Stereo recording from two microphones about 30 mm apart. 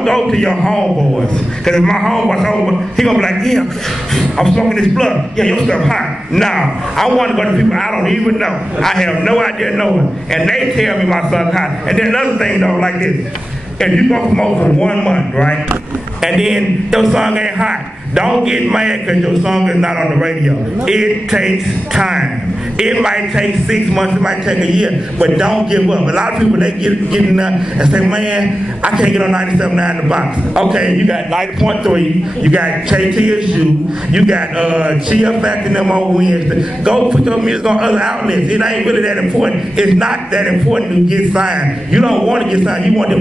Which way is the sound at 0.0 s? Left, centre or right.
Centre.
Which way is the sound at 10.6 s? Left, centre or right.
Centre.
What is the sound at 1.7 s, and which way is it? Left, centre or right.
A man's voice, centre.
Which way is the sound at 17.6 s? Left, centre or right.
Right.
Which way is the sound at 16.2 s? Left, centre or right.
Centre.